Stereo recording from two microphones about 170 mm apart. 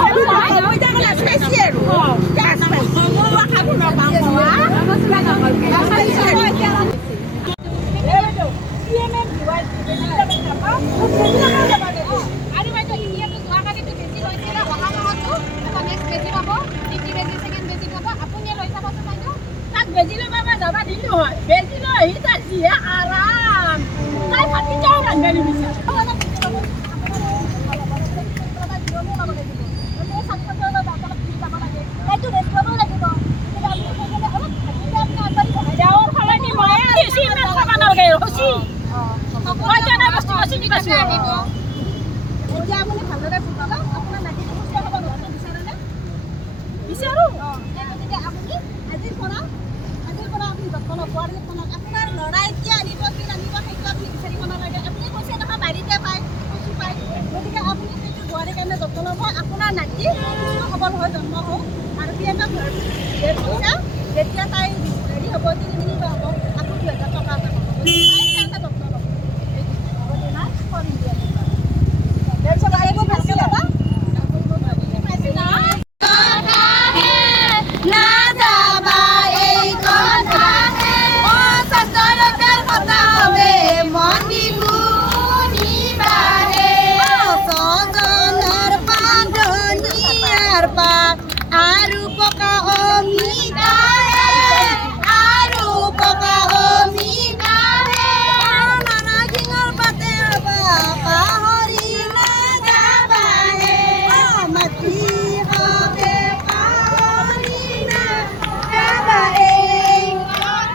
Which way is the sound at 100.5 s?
15° right (ahead or behind).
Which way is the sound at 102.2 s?
40° right (ahead or behind).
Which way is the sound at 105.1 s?
70° right (ahead or behind).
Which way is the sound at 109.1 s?
15° left (ahead or behind).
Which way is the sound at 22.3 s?
Centre (ahead or behind).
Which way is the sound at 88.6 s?
5° left (ahead or behind).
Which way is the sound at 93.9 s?
5° left (ahead or behind).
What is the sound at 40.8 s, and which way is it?
Vehicle, 15° left (ahead or behind).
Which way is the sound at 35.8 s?
40° right (ahead or behind).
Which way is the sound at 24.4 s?
Centre (ahead or behind).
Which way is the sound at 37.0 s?
Centre (ahead or behind).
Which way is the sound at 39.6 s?
Centre (ahead or behind).